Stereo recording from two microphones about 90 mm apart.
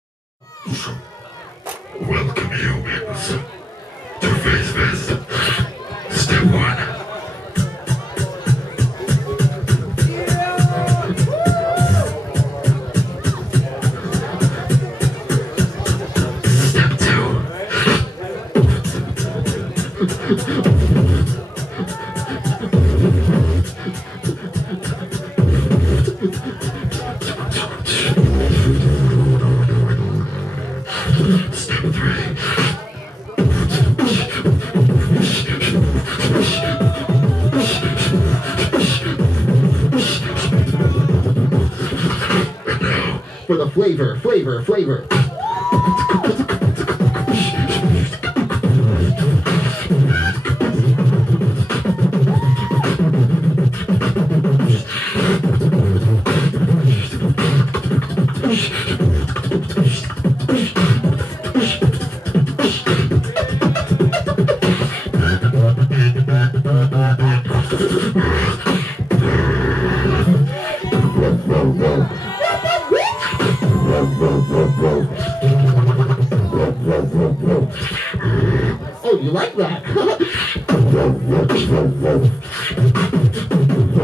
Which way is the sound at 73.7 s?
35° left (ahead or behind).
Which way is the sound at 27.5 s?
25° left (ahead or behind).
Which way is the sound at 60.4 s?
20° left (ahead or behind).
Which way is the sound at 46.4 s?
25° left (ahead or behind).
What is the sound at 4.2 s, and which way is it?
Music, 20° left (ahead or behind).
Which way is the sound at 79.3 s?
15° left (ahead or behind).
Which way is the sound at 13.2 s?
20° left (ahead or behind).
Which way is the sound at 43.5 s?
20° left (ahead or behind).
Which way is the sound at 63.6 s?
25° left (ahead or behind).